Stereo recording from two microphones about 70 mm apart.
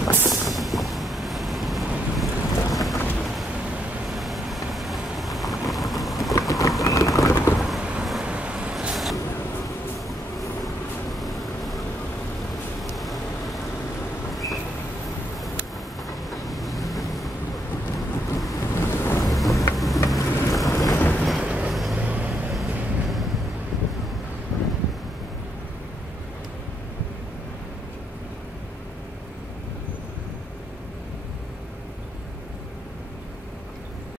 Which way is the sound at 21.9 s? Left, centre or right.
Right.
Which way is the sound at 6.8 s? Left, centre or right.
Left.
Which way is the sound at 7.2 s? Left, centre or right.
Left.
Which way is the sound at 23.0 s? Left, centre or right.
Centre.